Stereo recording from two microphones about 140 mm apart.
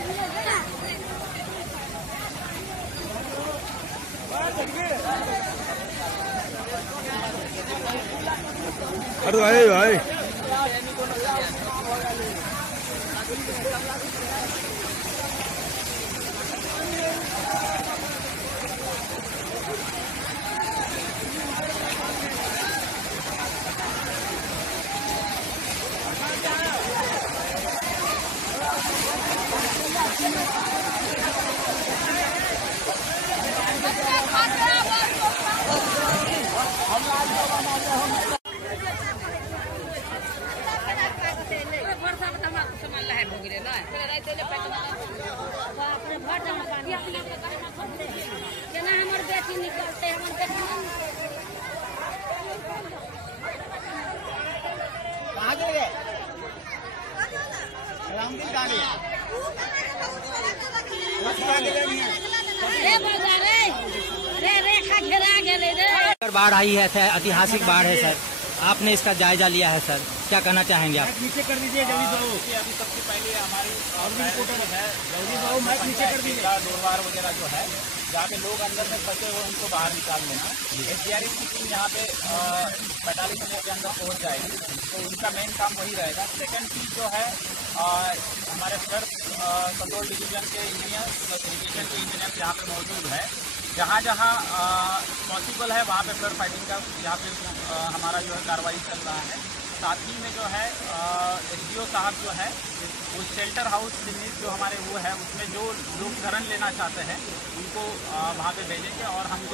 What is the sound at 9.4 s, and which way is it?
Speech, centre (ahead or behind).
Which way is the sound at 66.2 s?
45° left (ahead or behind).